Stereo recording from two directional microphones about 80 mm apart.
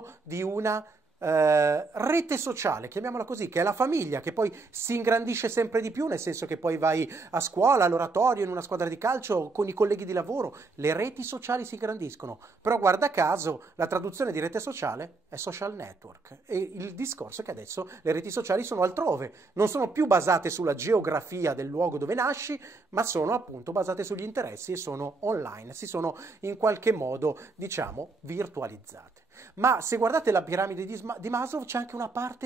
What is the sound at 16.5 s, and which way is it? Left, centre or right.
Speech, right.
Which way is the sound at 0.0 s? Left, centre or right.
Right.